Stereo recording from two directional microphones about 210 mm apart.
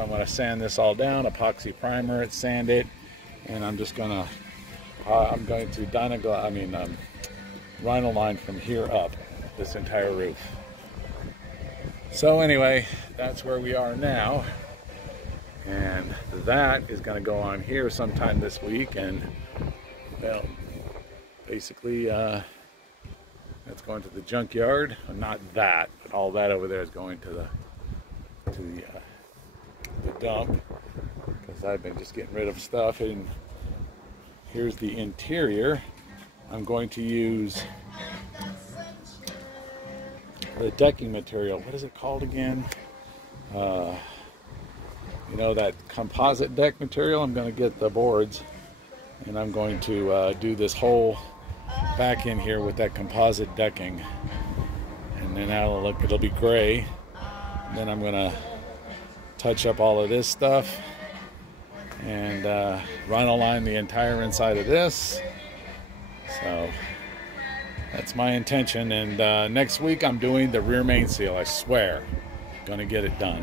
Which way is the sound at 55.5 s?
25° right (ahead or behind).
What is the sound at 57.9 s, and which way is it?
Speech, 35° right (ahead or behind).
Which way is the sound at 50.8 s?
20° right (ahead or behind).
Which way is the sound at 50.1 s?
30° right (ahead or behind).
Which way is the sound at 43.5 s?
30° right (ahead or behind).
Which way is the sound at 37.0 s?
70° right (ahead or behind).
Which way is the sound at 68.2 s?
30° right (ahead or behind).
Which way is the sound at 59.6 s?
30° right (ahead or behind).